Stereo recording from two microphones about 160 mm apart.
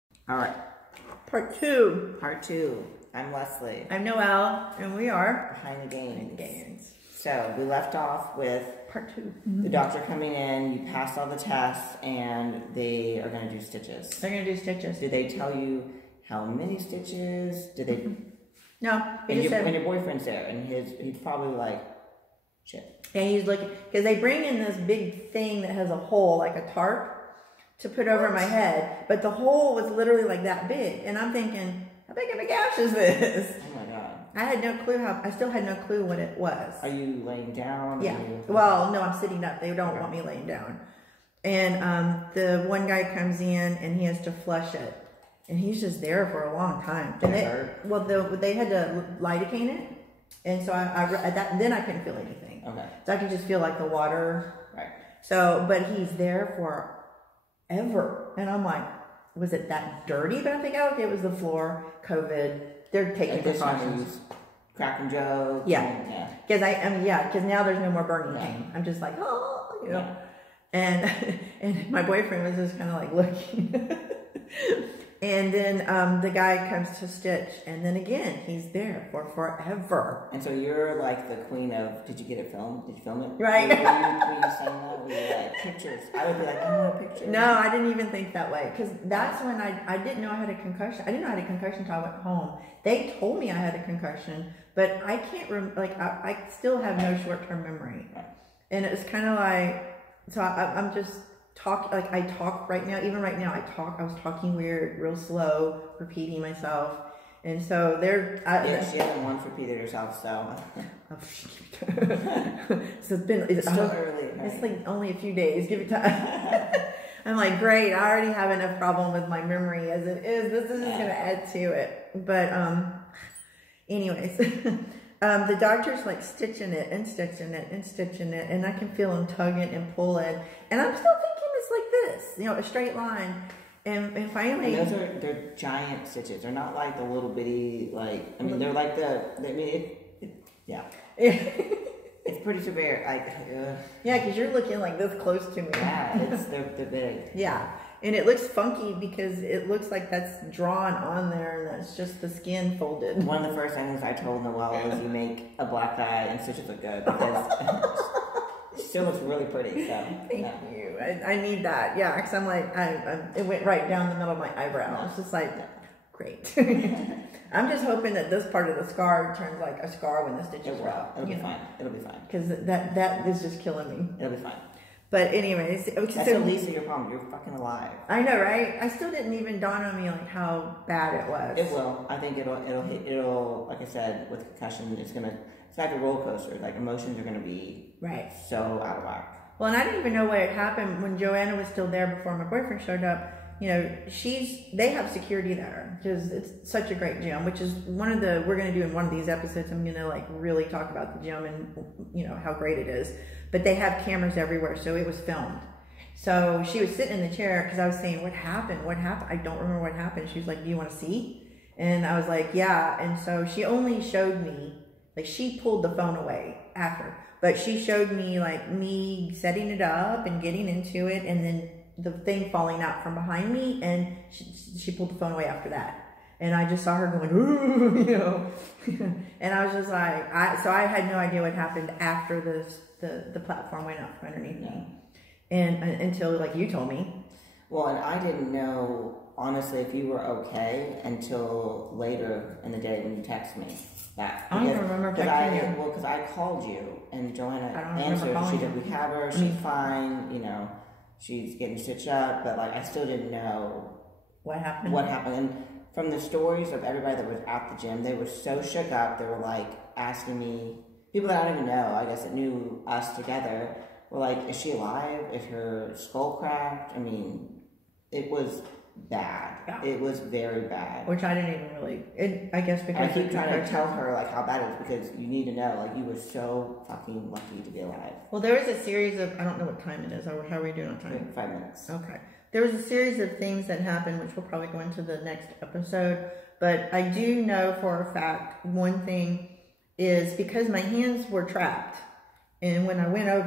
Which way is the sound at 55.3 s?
10° right (ahead or behind).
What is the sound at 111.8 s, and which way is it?
Speech, 5° right (ahead or behind).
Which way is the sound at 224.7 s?
10° right (ahead or behind).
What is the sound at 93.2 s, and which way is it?
Speech, 5° right (ahead or behind).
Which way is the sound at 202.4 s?
10° right (ahead or behind).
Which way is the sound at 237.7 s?
20° left (ahead or behind).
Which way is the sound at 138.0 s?
20° left (ahead or behind).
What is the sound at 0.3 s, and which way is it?
Speech, 15° left (ahead or behind).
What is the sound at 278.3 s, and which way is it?
A woman's voice, 10° right (ahead or behind).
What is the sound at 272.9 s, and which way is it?
A man's voice, 20° left (ahead or behind).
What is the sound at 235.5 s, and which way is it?
A woman's voice, 10° right (ahead or behind).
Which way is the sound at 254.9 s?
20° left (ahead or behind).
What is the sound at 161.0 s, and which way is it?
A woman's voice, 10° right (ahead or behind).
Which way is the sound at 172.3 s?
10° right (ahead or behind).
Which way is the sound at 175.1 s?
15° right (ahead or behind).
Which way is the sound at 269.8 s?
20° left (ahead or behind).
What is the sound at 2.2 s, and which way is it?
Speech, 15° left (ahead or behind).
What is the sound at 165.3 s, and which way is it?
A woman's voice, 10° right (ahead or behind).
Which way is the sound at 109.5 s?
20° left (ahead or behind).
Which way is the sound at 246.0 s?
20° left (ahead or behind).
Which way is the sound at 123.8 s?
10° right (ahead or behind).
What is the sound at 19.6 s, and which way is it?
Speech, 20° left (ahead or behind).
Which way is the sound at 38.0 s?
10° right (ahead or behind).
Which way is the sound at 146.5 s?
20° left (ahead or behind).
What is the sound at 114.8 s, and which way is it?
A woman's voice, 10° right (ahead or behind).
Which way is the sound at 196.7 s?
5° right (ahead or behind).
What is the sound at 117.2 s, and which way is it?
A woman's voice, 10° right (ahead or behind).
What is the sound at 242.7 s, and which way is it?
Speech, 20° left (ahead or behind).